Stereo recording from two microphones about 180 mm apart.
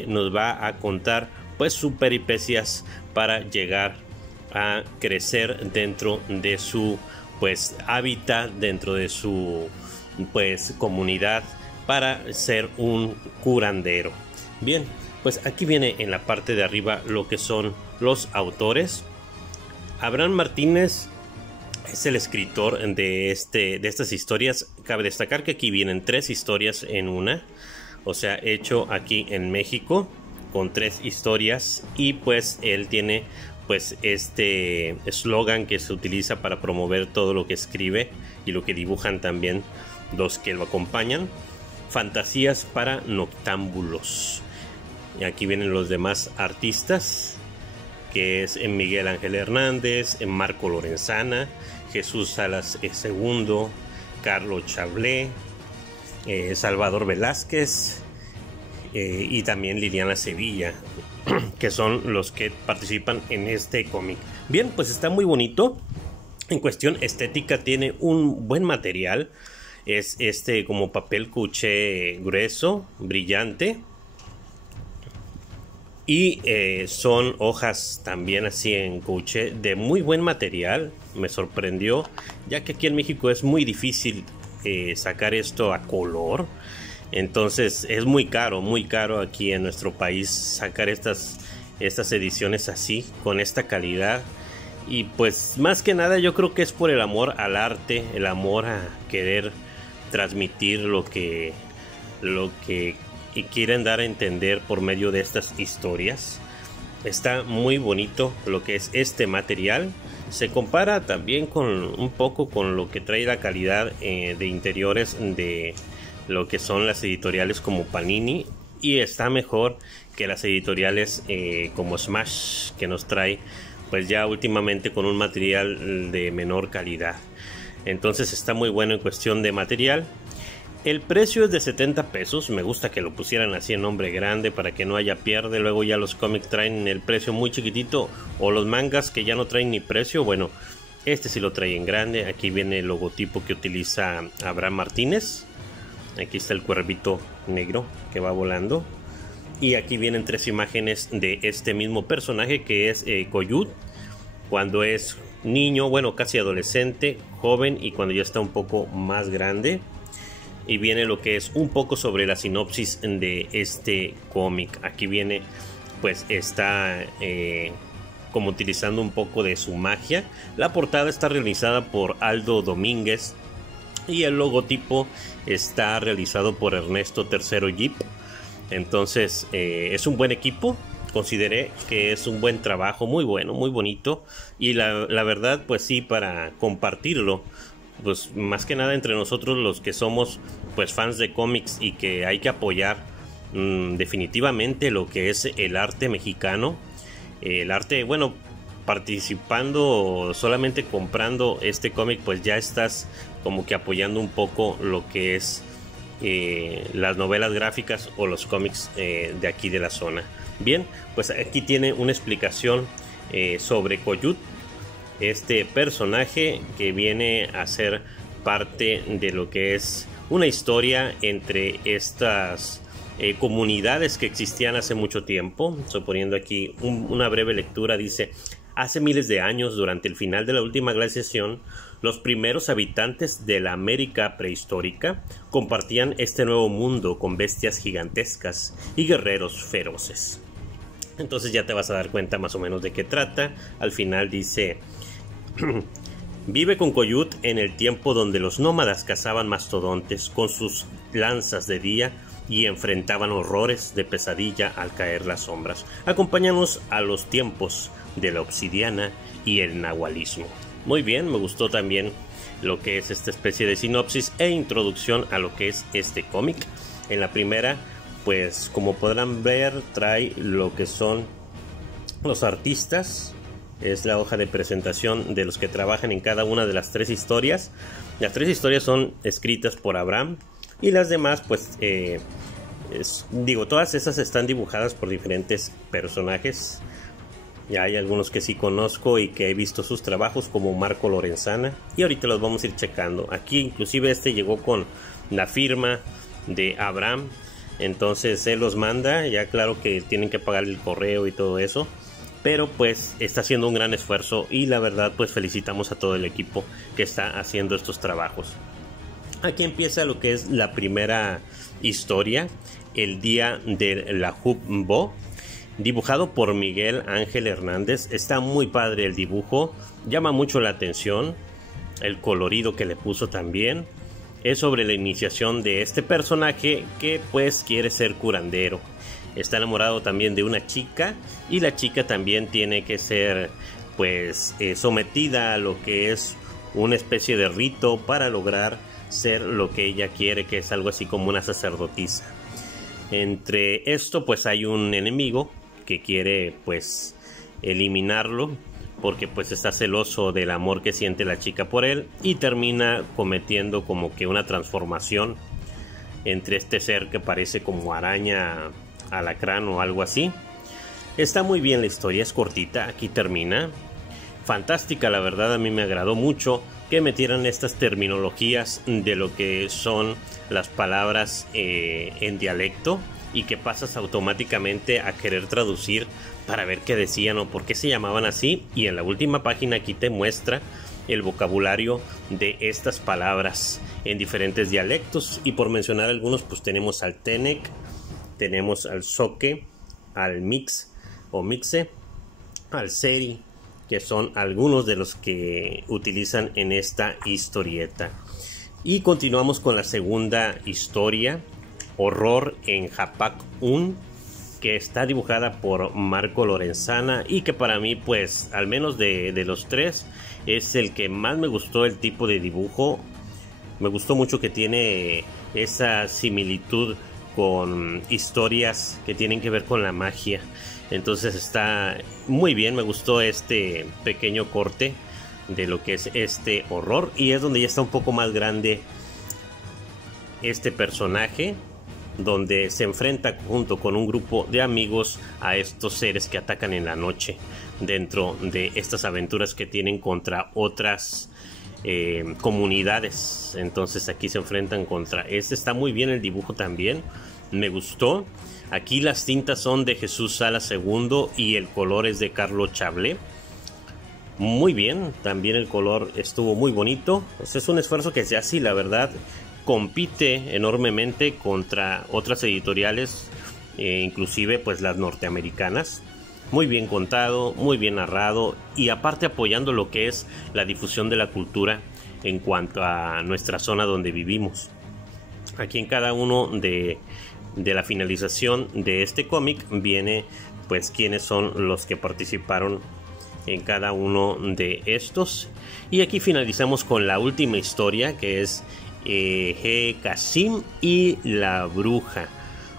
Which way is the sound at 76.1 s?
Centre (ahead or behind).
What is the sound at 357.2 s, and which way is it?
Speech, 20° left (ahead or behind).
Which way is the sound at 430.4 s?
5° left (ahead or behind).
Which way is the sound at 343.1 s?
15° left (ahead or behind).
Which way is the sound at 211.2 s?
15° left (ahead or behind).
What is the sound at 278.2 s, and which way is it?
Speech, centre (ahead or behind).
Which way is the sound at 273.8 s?
20° left (ahead or behind).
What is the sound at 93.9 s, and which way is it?
Speech, 5° left (ahead or behind).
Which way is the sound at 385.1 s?
25° left (ahead or behind).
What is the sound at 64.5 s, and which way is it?
Speech, 10° left (ahead or behind).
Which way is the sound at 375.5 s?
Centre (ahead or behind).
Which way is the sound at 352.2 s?
5° left (ahead or behind).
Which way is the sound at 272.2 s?
20° left (ahead or behind).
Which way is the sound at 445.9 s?
5° left (ahead or behind).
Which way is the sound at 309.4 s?
20° left (ahead or behind).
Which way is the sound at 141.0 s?
5° left (ahead or behind).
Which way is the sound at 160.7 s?
Centre (ahead or behind).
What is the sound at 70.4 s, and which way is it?
Speech, centre (ahead or behind).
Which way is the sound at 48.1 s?
5° right (ahead or behind).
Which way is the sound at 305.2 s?
10° left (ahead or behind).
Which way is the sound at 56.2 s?
10° left (ahead or behind).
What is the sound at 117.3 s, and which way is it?
Speech, centre (ahead or behind).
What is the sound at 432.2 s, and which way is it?
Speech, 15° left (ahead or behind).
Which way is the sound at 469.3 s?
5° left (ahead or behind).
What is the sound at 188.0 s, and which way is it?
Speech, 5° left (ahead or behind).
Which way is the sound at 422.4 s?
5° left (ahead or behind).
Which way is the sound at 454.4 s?
Centre (ahead or behind).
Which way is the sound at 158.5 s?
20° left (ahead or behind).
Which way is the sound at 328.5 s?
5° left (ahead or behind).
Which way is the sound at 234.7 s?
10° left (ahead or behind).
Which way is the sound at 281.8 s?
15° left (ahead or behind).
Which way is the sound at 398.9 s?
25° left (ahead or behind).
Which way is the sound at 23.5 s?
Centre (ahead or behind).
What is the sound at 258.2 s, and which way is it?
Speech, 15° left (ahead or behind).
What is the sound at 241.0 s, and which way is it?
Speech, centre (ahead or behind).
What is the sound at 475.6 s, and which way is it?
Speech, 10° left (ahead or behind).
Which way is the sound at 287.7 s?
15° left (ahead or behind).